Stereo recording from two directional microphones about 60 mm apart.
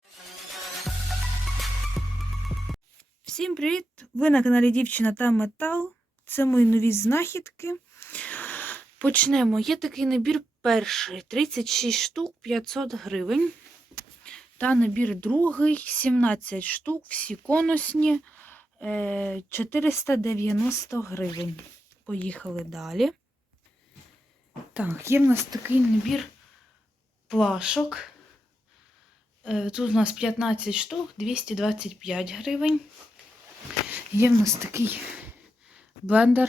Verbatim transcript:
Всім привіт! Ви на каналі Дівчина та Метал. Це мої нові знахідки. Почнемо. Є такий набір перший. тридцять шість штук, п'ятсот гривень. Та набір другий, сімнадцять штук, всі конусні, чотириста дев'яносто гривень. Поїхали далі. Так, є в нас такий набір плашок. Тут у нас п'ятнадцять штук, двісті двадцять п'ять гривень. Є в нас такий блендер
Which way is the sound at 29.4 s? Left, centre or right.
Centre.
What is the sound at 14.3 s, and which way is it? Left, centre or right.
Speech, centre.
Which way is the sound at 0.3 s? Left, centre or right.
Centre.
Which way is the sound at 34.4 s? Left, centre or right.
Right.